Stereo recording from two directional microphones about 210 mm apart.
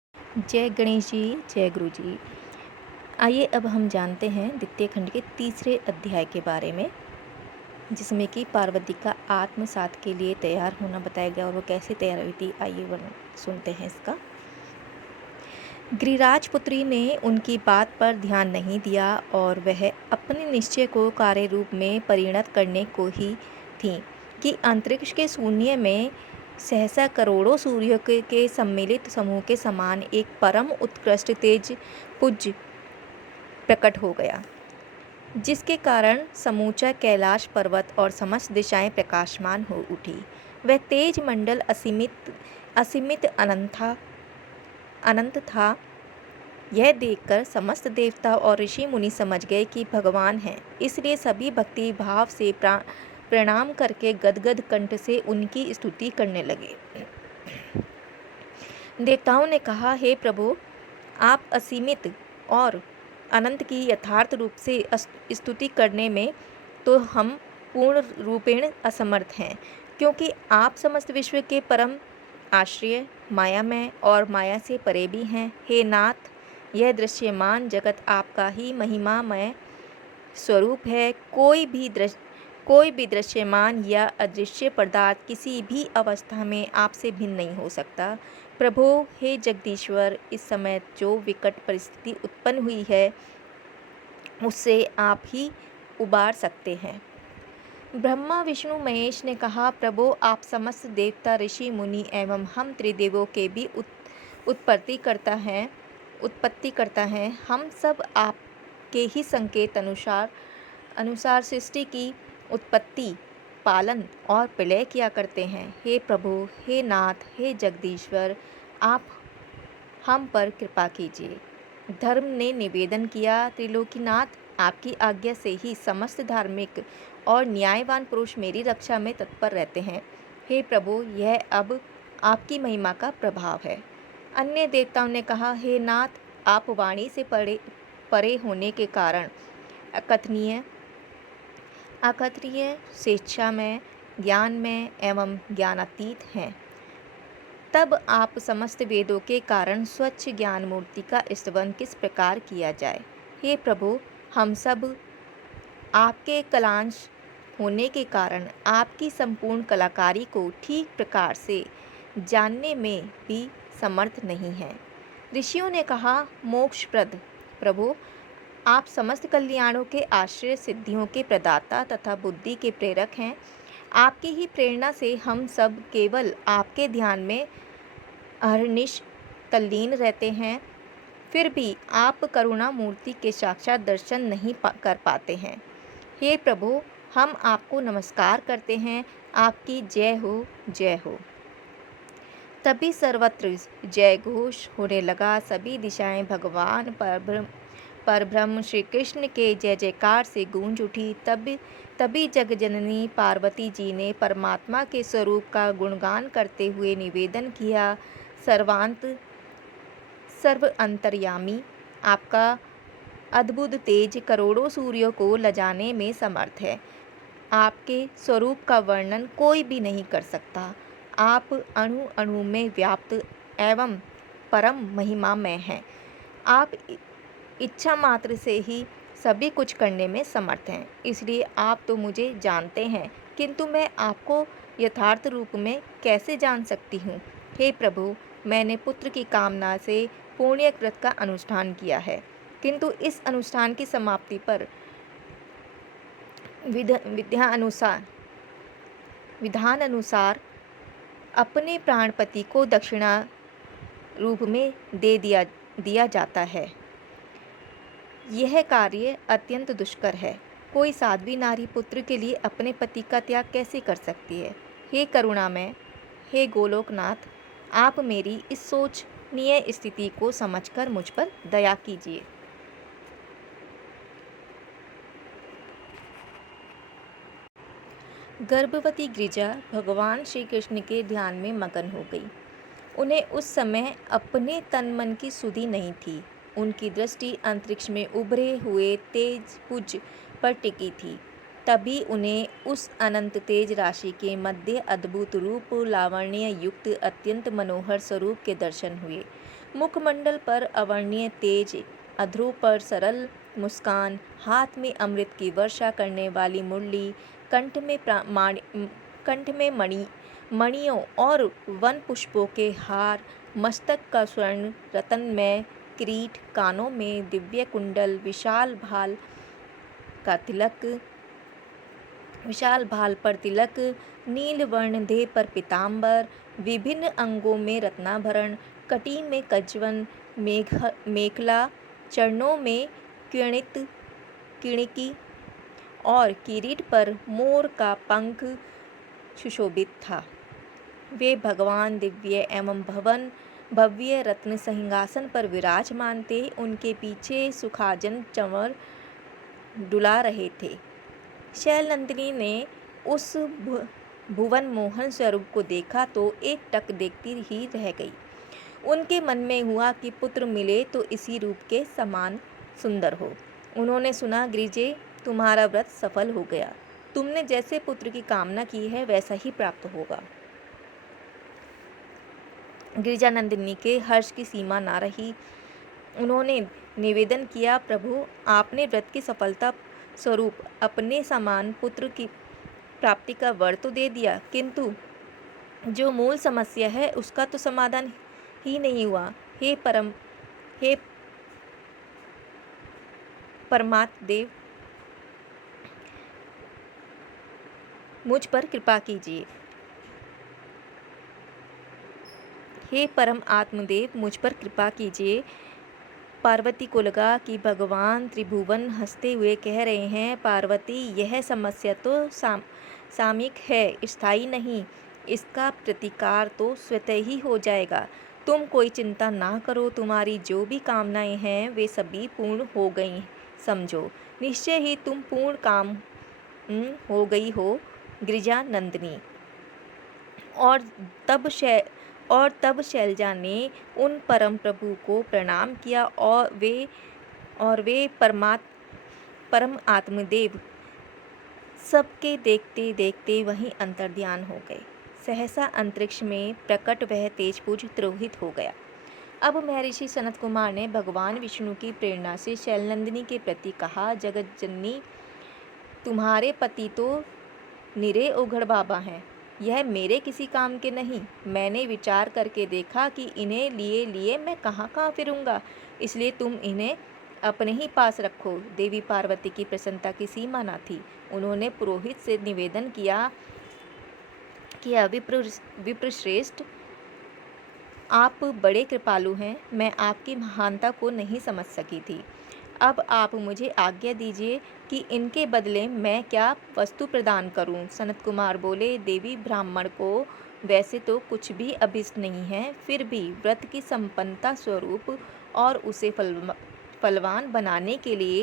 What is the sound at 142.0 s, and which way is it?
A woman's voice, 35° right (ahead or behind).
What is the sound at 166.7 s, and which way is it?
A woman's voice, 35° right (ahead or behind).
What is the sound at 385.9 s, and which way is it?
A woman's voice, 35° right (ahead or behind).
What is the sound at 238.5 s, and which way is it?
A woman's voice, 30° right (ahead or behind).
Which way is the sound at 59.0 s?
35° right (ahead or behind).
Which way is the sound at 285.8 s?
60° right (ahead or behind).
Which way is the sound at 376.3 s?
35° right (ahead or behind).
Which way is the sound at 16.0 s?
35° right (ahead or behind).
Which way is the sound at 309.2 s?
30° right (ahead or behind).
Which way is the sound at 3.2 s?
35° right (ahead or behind).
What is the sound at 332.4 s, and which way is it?
A woman's voice, 30° right (ahead or behind).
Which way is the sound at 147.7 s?
35° right (ahead or behind).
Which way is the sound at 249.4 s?
35° right (ahead or behind).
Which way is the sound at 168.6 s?
35° right (ahead or behind).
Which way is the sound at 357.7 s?
25° right (ahead or behind).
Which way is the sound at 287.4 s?
25° right (ahead or behind).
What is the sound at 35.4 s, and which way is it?
A woman's voice, 30° right (ahead or behind).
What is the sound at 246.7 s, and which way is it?
A woman's voice, 35° right (ahead or behind).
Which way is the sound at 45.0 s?
30° right (ahead or behind).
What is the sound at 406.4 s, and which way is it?
A woman's voice, 35° right (ahead or behind).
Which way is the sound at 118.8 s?
30° right (ahead or behind).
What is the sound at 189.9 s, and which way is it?
Speech, 35° right (ahead or behind).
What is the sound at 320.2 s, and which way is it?
A woman's voice, 30° right (ahead or behind).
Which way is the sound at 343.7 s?
30° right (ahead or behind).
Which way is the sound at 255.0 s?
35° right (ahead or behind).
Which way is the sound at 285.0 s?
25° right (ahead or behind).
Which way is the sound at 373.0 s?
35° right (ahead or behind).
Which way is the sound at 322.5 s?
30° right (ahead or behind).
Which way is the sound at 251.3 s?
35° right (ahead or behind).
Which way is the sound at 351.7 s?
25° right (ahead or behind).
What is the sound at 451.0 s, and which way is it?
Speech, 25° right (ahead or behind).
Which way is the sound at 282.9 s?
25° right (ahead or behind).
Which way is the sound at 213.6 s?
35° right (ahead or behind).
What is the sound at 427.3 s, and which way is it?
A woman's voice, 35° right (ahead or behind).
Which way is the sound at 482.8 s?
30° right (ahead or behind).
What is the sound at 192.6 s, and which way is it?
Speech, 35° right (ahead or behind).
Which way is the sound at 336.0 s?
30° right (ahead or behind).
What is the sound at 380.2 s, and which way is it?
A woman's voice, 35° right (ahead or behind).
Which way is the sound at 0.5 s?
35° right (ahead or behind).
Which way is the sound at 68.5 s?
35° right (ahead or behind).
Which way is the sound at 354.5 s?
30° right (ahead or behind).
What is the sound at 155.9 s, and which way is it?
A woman's voice, 35° right (ahead or behind).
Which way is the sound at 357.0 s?
60° right (ahead or behind).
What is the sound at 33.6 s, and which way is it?
A woman's voice, 30° right (ahead or behind).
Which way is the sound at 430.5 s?
30° right (ahead or behind).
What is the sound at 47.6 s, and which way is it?
Speech, 35° right (ahead or behind).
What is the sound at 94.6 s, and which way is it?
A woman's voice, 35° right (ahead or behind).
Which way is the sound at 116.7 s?
30° right (ahead or behind).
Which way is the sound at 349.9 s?
30° right (ahead or behind).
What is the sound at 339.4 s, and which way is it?
A woman's voice, 35° right (ahead or behind).